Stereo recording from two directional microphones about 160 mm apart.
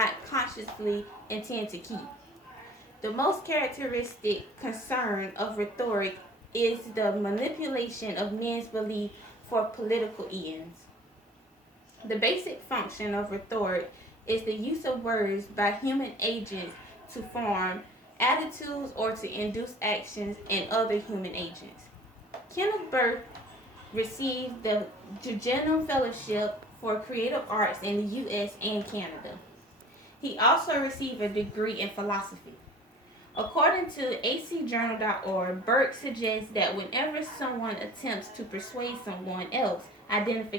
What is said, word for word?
not consciously intend to keep. The most characteristic concern of rhetoric is the manipulation of men's belief for political ends. The basic function of rhetoric is the use of words by human agents to form attitudes or to induce actions in other human agents. Kenneth Burt received the Guggenheim Fellowship for Creative Arts in the U S and Canada. He also received a degree in philosophy. According to A C journal dot org, Burt suggests that whenever someone attempts to persuade someone else, identification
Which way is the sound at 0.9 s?
20° left (ahead or behind).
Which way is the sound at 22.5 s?
20° left (ahead or behind).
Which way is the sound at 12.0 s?
15° left (ahead or behind).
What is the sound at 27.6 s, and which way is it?
A woman's voice, 15° left (ahead or behind).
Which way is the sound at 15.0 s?
20° left (ahead or behind).